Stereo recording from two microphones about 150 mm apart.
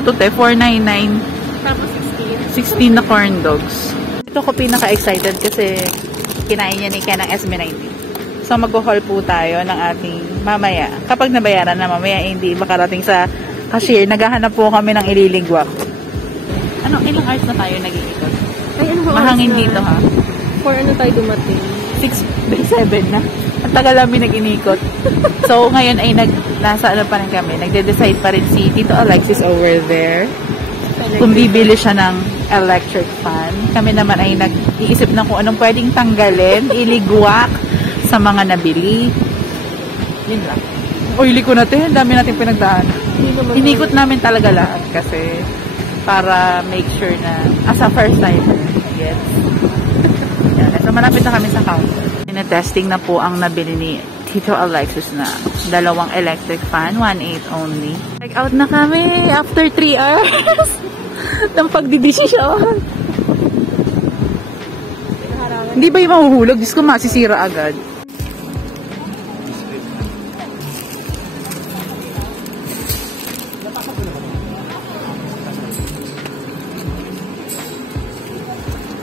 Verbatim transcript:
Ito te, four ninety-nine. Tapos sixteen. sixteen na corn dogs. Ito ko pinaka-excited kasi kinain niya ni Ken ng S B ninety. So mag-haul po tayo ng ating mamaya. Kapag nabayaran na mamaya, hindi makarating sa cashier. Naghahanap po kami ng ililigwak. Ano, ilang hours na tayo nag-iikot? Ay, ano ba? Mahangin dito ha? For ano tayo dumating? six by seven na. Ang tagal namin nag-inikot. So, ngayon ay nag, nasa ano pa rin kami. Nagde-decide pa rin si Tito Alexis over there. Kung bibili siya ng electric fan. Kami naman ay nag-iisip na kung anong pwedeng tanggalin, iligwak sa mga nabili. Yun lang. O, iliko natin. Dami natin pinagdaan. Inikot namin talaga lahat kasi para make sure na as a first time. Yes. Yan. So, malapit na kami sa counter. Ina-testing na po ang nabili ni Tito Alexis na dalawang electric fan, one eight only. Check out na kami after three hours ng pagdidesisyon. Hindi ba yung mahuhulog? Diyos ko, masisira agad.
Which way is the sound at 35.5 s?
15° left (ahead or behind).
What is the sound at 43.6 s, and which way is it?
Speech, 10° left (ahead or behind).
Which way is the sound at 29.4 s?
60° right (ahead or behind).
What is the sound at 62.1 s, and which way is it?
Speech, 45° right (ahead or behind).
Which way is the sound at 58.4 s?
15° right (ahead or behind).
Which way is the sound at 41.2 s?
10° left (ahead or behind).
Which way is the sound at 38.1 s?
5° left (ahead or behind).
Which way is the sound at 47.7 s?
15° left (ahead or behind).